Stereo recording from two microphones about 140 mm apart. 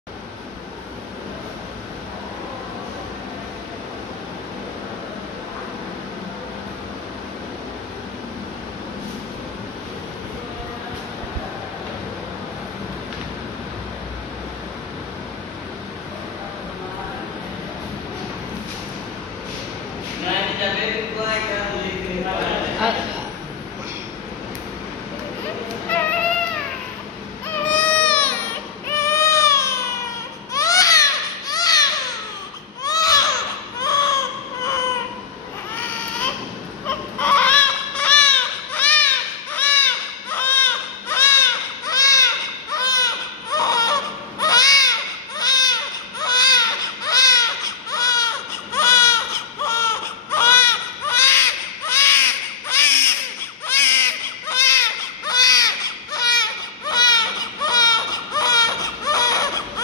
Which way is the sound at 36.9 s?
10° left (ahead or behind).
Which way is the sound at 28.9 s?
20° left (ahead or behind).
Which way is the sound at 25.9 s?
10° left (ahead or behind).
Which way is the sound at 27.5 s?
10° left (ahead or behind).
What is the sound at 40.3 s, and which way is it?
Baby cry, 15° left (ahead or behind).